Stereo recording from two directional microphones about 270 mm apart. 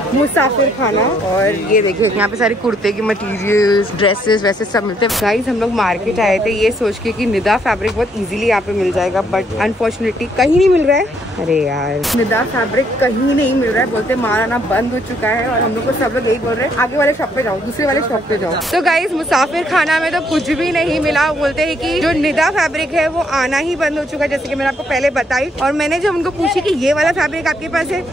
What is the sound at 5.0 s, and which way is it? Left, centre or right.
Speech, centre.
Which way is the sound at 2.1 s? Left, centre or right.
Centre.